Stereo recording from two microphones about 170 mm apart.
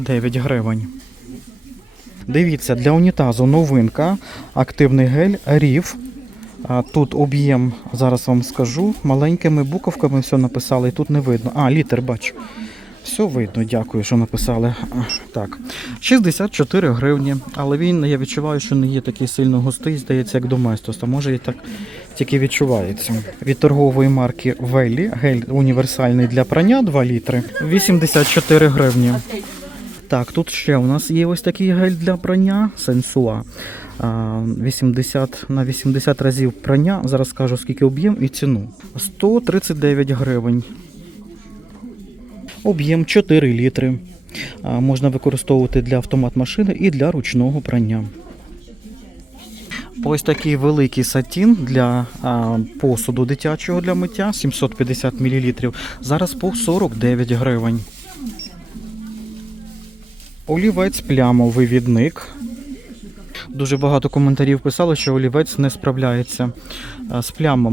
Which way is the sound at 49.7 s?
Centre (ahead or behind).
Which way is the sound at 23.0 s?
Centre (ahead or behind).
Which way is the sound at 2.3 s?
Centre (ahead or behind).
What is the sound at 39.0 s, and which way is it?
Speech, 10° right (ahead or behind).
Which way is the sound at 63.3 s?
Centre (ahead or behind).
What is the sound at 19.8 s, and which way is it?
Speech, 10° right (ahead or behind).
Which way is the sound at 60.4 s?
Centre (ahead or behind).